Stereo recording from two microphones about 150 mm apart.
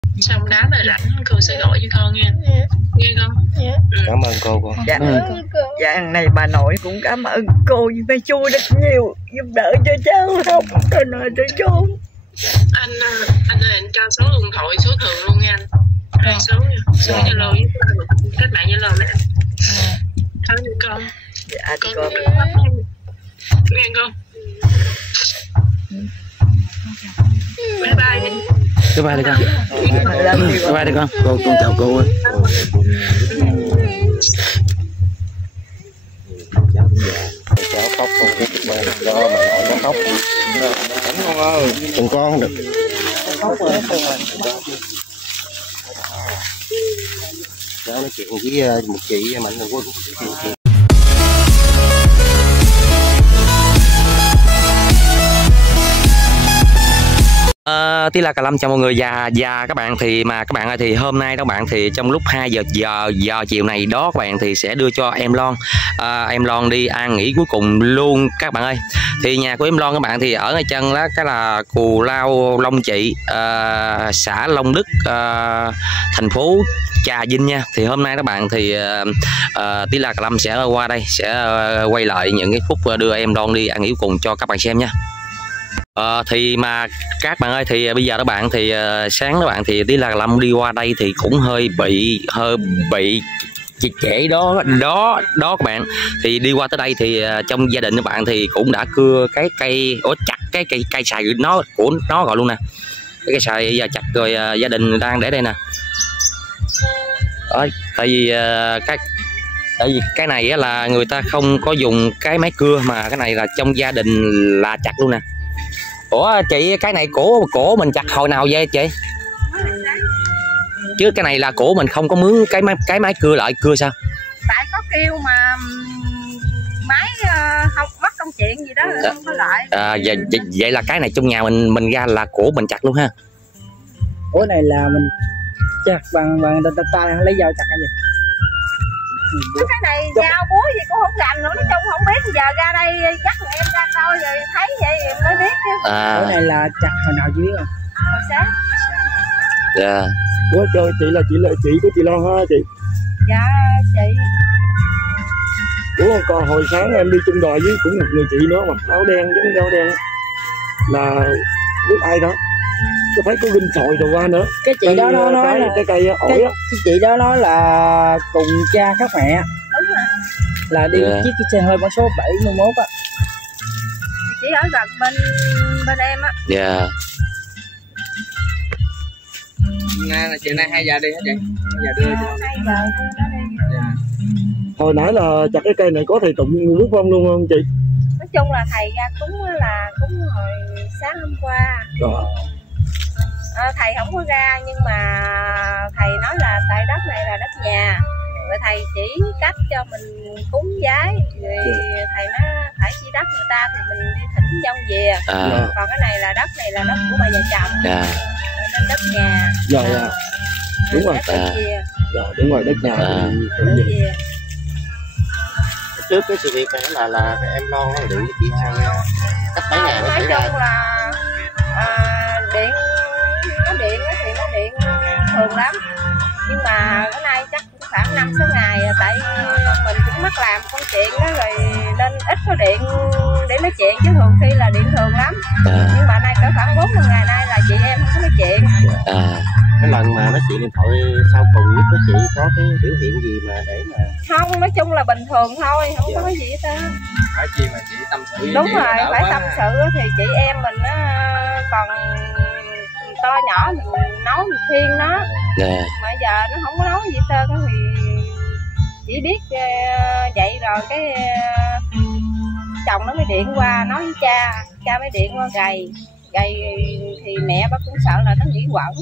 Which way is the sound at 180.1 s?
5° right (ahead or behind).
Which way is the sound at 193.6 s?
20° left (ahead or behind).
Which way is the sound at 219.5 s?
10° right (ahead or behind).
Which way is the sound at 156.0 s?
25° right (ahead or behind).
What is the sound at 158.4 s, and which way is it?
Speech, 35° right (ahead or behind).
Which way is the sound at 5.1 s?
35° left (ahead or behind).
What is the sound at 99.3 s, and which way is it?
Speech, 10° left (ahead or behind).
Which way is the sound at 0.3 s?
30° left (ahead or behind).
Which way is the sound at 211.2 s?
5° right (ahead or behind).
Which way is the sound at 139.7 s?
20° left (ahead or behind).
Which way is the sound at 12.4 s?
35° left (ahead or behind).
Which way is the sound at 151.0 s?
30° right (ahead or behind).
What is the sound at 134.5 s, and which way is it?
Speech, 25° right (ahead or behind).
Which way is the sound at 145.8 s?
5° right (ahead or behind).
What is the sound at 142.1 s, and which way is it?
Speech, 20° left (ahead or behind).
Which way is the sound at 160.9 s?
40° right (ahead or behind).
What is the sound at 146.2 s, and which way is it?
Speech, 25° right (ahead or behind).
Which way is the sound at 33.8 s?
35° left (ahead or behind).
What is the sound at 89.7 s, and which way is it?
Speech, 5° left (ahead or behind).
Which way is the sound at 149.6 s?
5° right (ahead or behind).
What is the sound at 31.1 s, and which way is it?
Speech, 30° left (ahead or behind).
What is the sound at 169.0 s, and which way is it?
Speech, 40° right (ahead or behind).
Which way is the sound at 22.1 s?
35° left (ahead or behind).